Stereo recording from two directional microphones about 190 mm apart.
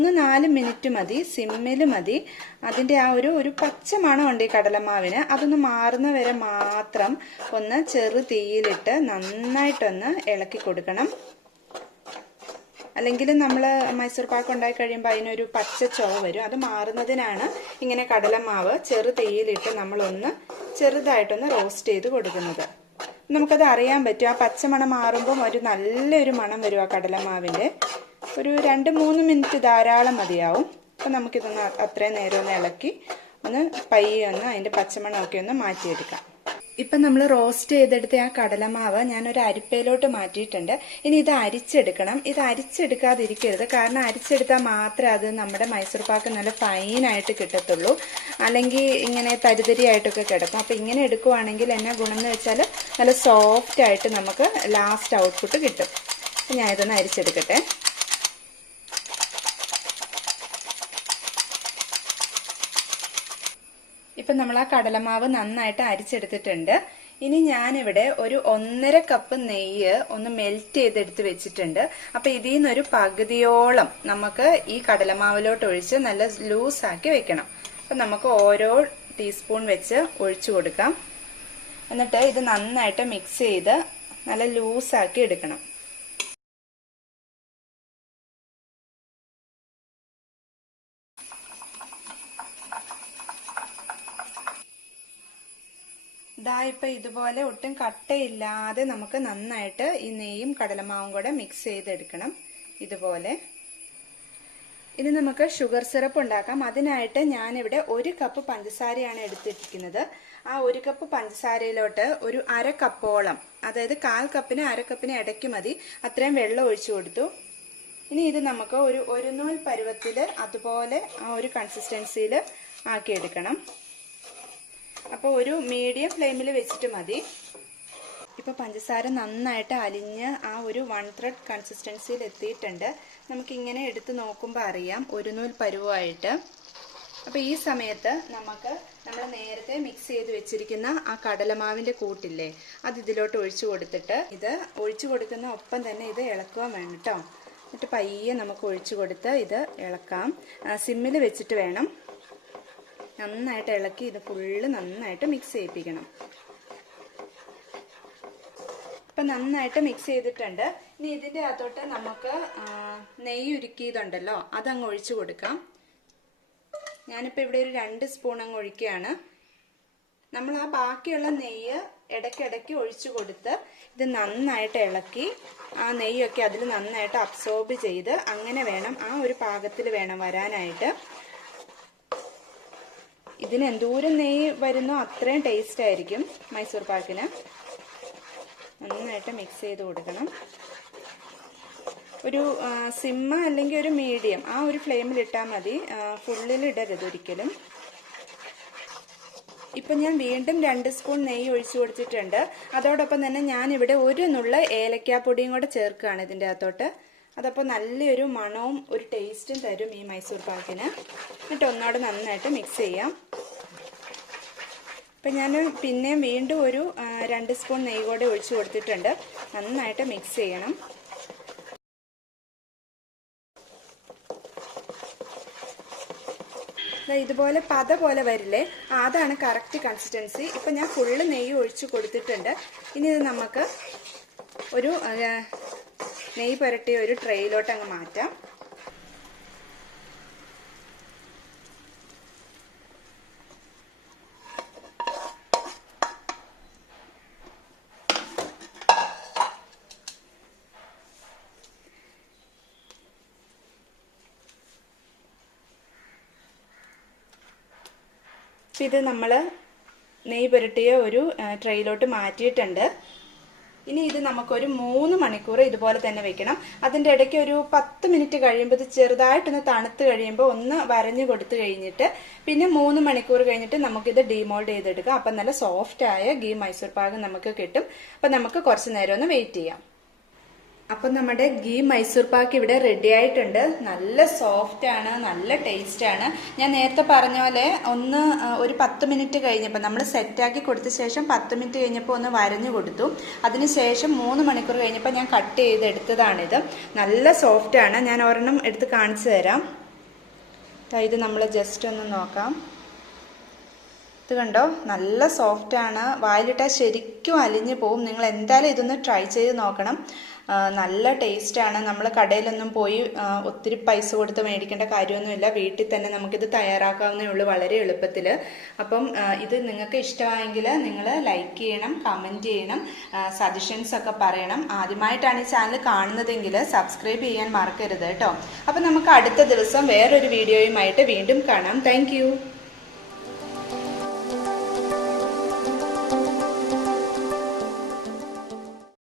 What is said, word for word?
മൂന്ന് നാല് മിനിറ്റ് മതി, സിമ്മിൽ മതി. അതിൻ്റെ ആ ഒരു ഒരു പച്ച മണമുണ്ട് ഈ കടലമാവിന്, അതൊന്ന് മാറുന്ന വരെ മാത്രം ഒന്ന് ചെറു തീയിലിട്ട് നന്നായിട്ടൊന്ന് ഇളക്കി കൊടുക്കണം. അല്ലെങ്കിൽ നമ്മൾ മൈസൂർ പാക്ക് ഉണ്ടാക്കി കഴിയുമ്പോൾ അതിനൊരു പച്ച ചുവ വരും. അത് മാറുന്നതിനാണ് ഇങ്ങനെ കടലമാവ് ചെറു തീയിലിട്ട് നമ്മളൊന്ന് ചെറുതായിട്ടൊന്ന് റോസ്റ്റ് ചെയ്ത് കൊടുക്കുന്നത്. നമുക്കത് അറിയാൻ പറ്റും, ആ പച്ചമണം മാറുമ്പം ഒരു നല്ലൊരു മണം വരും ആ കടലമാവിൻ്റെ. ഒരു രണ്ട് മൂന്ന് മിനിറ്റ് ധാരാളം മതിയാവും. അപ്പം നമുക്കിതൊന്ന് അത്രയും നേരം ഒന്ന് ഇളക്കി ഒന്ന് പയ്യെ ഒന്ന് അതിൻ്റെ പച്ചമണമൊക്കെ ഒന്ന് മാറ്റിയെടുക്കാം. ഇപ്പം നമ്മൾ റോസ്റ്റ് ചെയ്തെടുത്ത ആ കടലമാവ് ഞാനൊരു അരിപ്പയിലോട്ട് മാറ്റിയിട്ടുണ്ട്. ഇനി ഇത് അരിച്ചെടുക്കണം. ഇത് അരിച്ചെടുക്കാതിരിക്കരുത്, കാരണം അരിച്ചെടുത്താൽ മാത്രമേ അത് നമ്മുടെ മൈസൂർ പാക്ക് നല്ല ഫൈനായിട്ട് കിട്ടത്തുള്ളൂ. അല്ലെങ്കിൽ ഇങ്ങനെ തരിതരിയായിട്ടൊക്കെ കിടക്കും. അപ്പം ഇങ്ങനെ എടുക്കുവാണെങ്കിൽ എന്നാ ഗുണം എന്ന് വെച്ചാൽ നല്ല സോഫ്റ്റായിട്ട് നമുക്ക് ലാസ്റ്റ് ഔട്ട്പുട്ട് കിട്ടും. ഞാൻ ഇതൊന്ന് അരിച്ചെടുക്കട്ടെ. ഇപ്പം നമ്മൾ ആ കടലമാവ് നന്നായിട്ട് അരിച്ചെടുത്തിട്ടുണ്ട്. ഇനി ഞാനിവിടെ ഒരു ഒന്നര കപ്പ് നെയ്യ് ഒന്ന് മെൽറ്റ് ചെയ്തെടുത്ത് വെച്ചിട്ടുണ്ട്. അപ്പൊ ഇതിൽ നിന്നൊരു പകുതിയോളം നമുക്ക് ഈ കടലമാവിലോട്ട് ഒഴിച്ച് നല്ല ലൂസാക്കി വെക്കണം. അപ്പൊ നമുക്ക് ഓരോ ടീസ്പൂൺ വെച്ച് ഒഴിച്ചു കൊടുക്കാം. എന്നിട്ട് ഇത് നന്നായിട്ട് മിക്സ് ചെയ്ത് നല്ല ലൂസാക്കി എടുക്കണം. ഇതാ ഇപ്പൊ ഇതുപോലെ ഒട്ടും കട്ടയില്ലാതെ നമുക്ക് നന്നായിട്ട് ഈ നെയ്യും കടലമാവും കൂടെ മിക്സ് ചെയ്തെടുക്കണം ഇതുപോലെ. ഇനി നമുക്ക് ഷുഗർ സിറപ്പ് ഉണ്ടാക്കാം. അതിനായിട്ട് ഞാനിവിടെ ഒരു കപ്പ് പഞ്ചസാരയാണ് എടുത്തിരിക്കുന്നത്. ആ ഒരു കപ്പ് പഞ്ചസാരയിലോട്ട് ഒരു അര കപ്പോളം, അതായത് കാൽ കപ്പിന് അര കപ്പിന് ഇടയ്ക്ക് മതി, അത്രയും വെള്ളം ഒഴിച്ചു കൊടുത്തു. ഇനി ഇത് നമുക്ക് ഒരു ഒരു നൂൽ പരുവത്തില് അതുപോലെ ആ ഒരു കൺസിസ്റ്റൻസിയിൽ ആക്കിയെടുക്കണം. അപ്പോൾ ഒരു മീഡിയം ഫ്ലെയിമിൽ വെച്ചിട്ട് മതി. ഇപ്പോൾ പഞ്ചസാര നന്നായിട്ട് അലിഞ്ഞ് ആ ഒരു വൺ ത്രെഡ് കൺസിസ്റ്റൻസിയിൽ എത്തിയിട്ടുണ്ട്. നമുക്കിങ്ങനെ എടുത്ത് നോക്കുമ്പോൾ അറിയാം ഒരു നൂൽ പരുവമായിട്ട്. അപ്പോൾ ഈ സമയത്ത് നമുക്ക് നമ്മൾ നേരത്തെ മിക്സ് ചെയ്ത് വെച്ചിരിക്കുന്ന ആ കടലമാവിൻ്റെ കൂട്ടില്ലേ, അത് ഇതിലോട്ട് ഒഴിച്ചു കൊടുത്തിട്ട് ഇത് ഒഴിച്ചു കൊടുക്കുന്ന ഒപ്പം തന്നെ ഇത് ഇളക്കുവാൻ വേണം കേട്ടോ. എന്നിട്ട് പയ്യെ നമുക്ക് ഒഴിച്ചു കൊടുത്ത് ഇത് ഇളക്കാം. സിമ്മിൽ വെച്ചിട്ട് വേണം. നന്നായിട്ട് ഇളക്കി ഇത് ഫുള്ള് നന്നായിട്ട് മിക്സ് ചെയ്യിപ്പിക്കണം. ഇപ്പം നന്നായിട്ട് മിക്സ് ചെയ്തിട്ടുണ്ട്. ഇനി ഇതിൻ്റെ അകത്തോട്ട് നമുക്ക് നെയ്യ് ഉരുക്കിയതുണ്ടല്ലോ അതങ്ങ് ഒഴിച്ചു കൊടുക്കാം. ഞാനിപ്പോൾ ഇവിടെ ഒരു രണ്ട് സ്പൂൺ അങ്ങ് ഒഴിക്കുകയാണ്. നമ്മൾ ആ ബാക്കിയുള്ള നെയ്യ് ഇടയ്ക്കിടയ്ക്ക് ഒഴിച്ചു കൊടുത്ത് ഇത് നന്നായിട്ട് ഇളക്കി ആ നെയ്യൊക്കെ അതിൽ നന്നായിട്ട് അബ്സോർബ് ചെയ്ത് അങ്ങനെ വേണം, ആ ഒരു പാകത്തിൽ വേണം വരാനായിട്ട്. ഇതിന് എന്തോരം നെയ്യ് വരുന്നോ അത്രയും ടേസ്റ്റ് ആയിരിക്കും മൈസൂർ പാക്കിന്. നന്നായിട്ട് മിക്സ് ചെയ്ത് കൊടുക്കണം. ഒരു സിമ്മ അല്ലെങ്കിൽ ഒരു മീഡിയം ആ ഒരു ഫ്ലെയിമിൽ ഇട്ടാൽ മതി, ഫുള്ളിൽ ഇടരുത് ഒരിക്കലും. ഇപ്പം ഞാൻ വീണ്ടും രണ്ട് സ്പൂൺ നെയ്യ് ഒഴിച്ചു കൊടുത്തിട്ടുണ്ട്. അതോടൊപ്പം തന്നെ ഞാനിവിടെ ഒരു നുള്ള ഏലക്കാപ്പൊടിയും കൂടെ ചേർക്കുകയാണ് ഇതിൻ്റെ അകത്തോട്ട്. അതപ്പോൾ നല്ലൊരു മണവും ഒരു ടേസ്റ്റും തരും ഈ മൈസൂർ പാക്കിന്. എന്നിട്ട് ഒന്നോടെ നന്നായിട്ട് മിക്സ് ചെയ്യാം. അപ്പം ഞാൻ പിന്നെയും വീണ്ടും ഒരു രണ്ട് സ്പൂൺ നെയ്യ് കൂടെ ഒഴിച്ചു കൊടുത്തിട്ടുണ്ട്. നന്നായിട്ട് മിക്സ് ചെയ്യണം. ഇതുപോലെ പത പോലെ വരില്ലേ, അതാണ് കറക്റ്റ് കൺസിസ്റ്റൻസി. ഇപ്പം ഞാൻ ഫുള്ള് നെയ്യ് ഒഴിച്ചു കൊടുത്തിട്ടുണ്ട്. ഇനി ഇത് നമുക്ക് ഒരു നെയ്യ് പുരട്ടിയ ഒരു ട്രേയിലോട്ട് അങ്ങ് മാറ്റാം. ഇത് നമ്മൾ നെയ്യ് പുരട്ടിയ ഒരു ട്രേയിലോട്ട് മാറ്റിയിട്ടുണ്ട്. ഇനി ഇത് നമുക്കൊരു മൂന്ന് മണിക്കൂർ ഇതുപോലെ തന്നെ വെക്കണം. അതിൻ്റെ ഇടയ്ക്ക് ഒരു പത്ത് മിനിറ്റ് കഴിയുമ്പോൾ ഇത് ചെറുതായിട്ടൊന്ന് തണുത്ത് കഴിയുമ്പോൾ ഒന്ന് വരഞ്ഞു കൊടുത്തു കഴിഞ്ഞിട്ട് പിന്നെ മൂന്ന് മണിക്കൂർ കഴിഞ്ഞിട്ട് നമുക്കിത് ഡീമോൾഡ് ചെയ്തെടുക്കാം. അപ്പം നല്ല സോഫ്റ്റായ ഗീ മൈസൂർ പാക്ക് നമുക്ക് കിട്ടും. അപ്പം നമുക്ക് കുറച്ച് നേരം ഒന്ന് വെയിറ്റ് ചെയ്യാം. അപ്പം നമ്മുടെ ഗീ മൈസൂർ പാക്ക് ഇവിടെ റെഡി ആയിട്ടുണ്ട്. നല്ല സോഫ്റ്റ് ആണ്, നല്ല ടേസ്റ്റ് ആണ്. ഞാൻ നേരത്തെ പറഞ്ഞ പോലെ ഒന്ന് ഒരു പത്ത് മിനിറ്റ് കഴിഞ്ഞപ്പോൾ നമ്മൾ സെറ്റാക്കി കൊടുത്ത ശേഷം പത്ത് മിനിറ്റ് കഴിഞ്ഞപ്പോൾ ഒന്ന് വരഞ്ഞു കൊടുത്തു. അതിനുശേഷം മൂന്ന് മണിക്കൂർ കഴിഞ്ഞപ്പോൾ ഞാൻ കട്ട് ചെയ്തെടുത്തതാണിത്. നല്ല സോഫ്റ്റ് ആണ്. ഞാൻ ഒരെണ്ണം എടുത്ത് കാണിച്ചു തരാം. ഇത് നമ്മൾ ജസ്റ്റ് ഒന്ന് നോക്കാം. ഇത് കണ്ടോ, നല്ല സോഫ്റ്റ് ആണ്. വായിലിട്ടാൽ ശരിക്കും അലിഞ്ഞു പോവും. നിങ്ങൾ എന്തായാലും ഇതൊന്ന് ട്രൈ ചെയ്ത് നോക്കണം. നല്ല ടേസ്റ്റാണ്. നമ്മൾ കടയിലൊന്നും പോയി ഒത്തിരി പൈസ കൊടുത്ത് മേടിക്കേണ്ട കാര്യമൊന്നുമില്ല. വീട്ടിൽ തന്നെ നമുക്കിത് തയ്യാറാക്കാവുന്നേ ഉള്ളൂ, വളരെ എളുപ്പത്തിൽ. അപ്പം ഇത് നിങ്ങൾക്ക് ഇഷ്ടമായെങ്കിൽ നിങ്ങൾ ലൈക്ക് ചെയ്യണം, കമൻറ്റ് ചെയ്യണം, സജഷൻസ് ഒക്കെ പറയണം. ആദ്യമായിട്ടാണ് ഈ ചാനൽ കാണുന്നതെങ്കിൽ സബ്സ്ക്രൈബ് ചെയ്യാൻ മറക്കരുത് കേട്ടോ. അപ്പം നമുക്ക് അടുത്ത ദിവസം വേറൊരു വീഡിയോയുമായിട്ട് വീണ്ടും കാണാം. താങ്ക്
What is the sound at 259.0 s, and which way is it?
A woman's voice, 35° left (ahead or behind).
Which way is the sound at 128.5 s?
45° left (ahead or behind).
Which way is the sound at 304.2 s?
15° left (ahead or behind).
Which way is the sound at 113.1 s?
60° left (ahead or behind).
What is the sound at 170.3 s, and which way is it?
A woman's voice, 45° left (ahead or behind).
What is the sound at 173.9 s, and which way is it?
A woman's voice, 50° left (ahead or behind).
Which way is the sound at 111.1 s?
45° left (ahead or behind).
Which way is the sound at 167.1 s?
45° left (ahead or behind).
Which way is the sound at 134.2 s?
55° left (ahead or behind).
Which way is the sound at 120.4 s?
50° left (ahead or behind).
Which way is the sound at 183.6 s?
40° left (ahead or behind).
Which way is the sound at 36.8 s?
55° left (ahead or behind).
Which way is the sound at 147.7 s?
50° left (ahead or behind).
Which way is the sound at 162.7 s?
40° left (ahead or behind).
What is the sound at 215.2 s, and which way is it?
Speech, 40° left (ahead or behind).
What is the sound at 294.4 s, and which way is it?
A woman's voice, 25° left (ahead or behind).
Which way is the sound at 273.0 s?
40° left (ahead or behind).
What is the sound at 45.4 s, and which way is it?
A woman's voice, 45° left (ahead or behind).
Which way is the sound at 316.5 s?
40° left (ahead or behind).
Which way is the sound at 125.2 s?
45° left (ahead or behind).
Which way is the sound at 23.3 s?
35° left (ahead or behind).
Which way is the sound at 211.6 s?
40° left (ahead or behind).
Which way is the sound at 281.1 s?
55° left (ahead or behind).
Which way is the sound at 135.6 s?
65° left (ahead or behind).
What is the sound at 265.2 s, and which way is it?
A woman's voice, 35° left (ahead or behind).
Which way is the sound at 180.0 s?
40° left (ahead or behind).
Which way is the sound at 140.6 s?
65° left (ahead or behind).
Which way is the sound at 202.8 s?
40° left (ahead or behind).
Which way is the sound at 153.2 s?
50° left (ahead or behind).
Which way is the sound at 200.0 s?
40° left (ahead or behind).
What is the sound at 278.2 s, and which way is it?
A woman's voice, 40° left (ahead or behind).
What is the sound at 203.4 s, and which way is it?
A woman's voice, 40° left (ahead or behind).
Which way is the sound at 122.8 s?
50° left (ahead or behind).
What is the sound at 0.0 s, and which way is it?
Speech, 45° left (ahead or behind).